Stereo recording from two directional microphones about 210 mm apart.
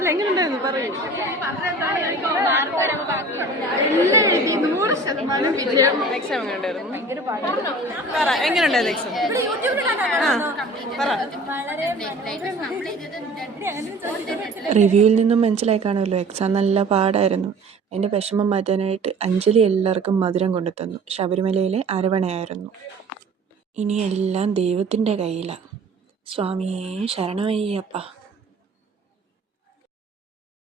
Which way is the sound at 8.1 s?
Centre (ahead or behind).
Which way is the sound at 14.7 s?
30° right (ahead or behind).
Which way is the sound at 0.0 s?
15° right (ahead or behind).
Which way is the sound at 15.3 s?
30° right (ahead or behind).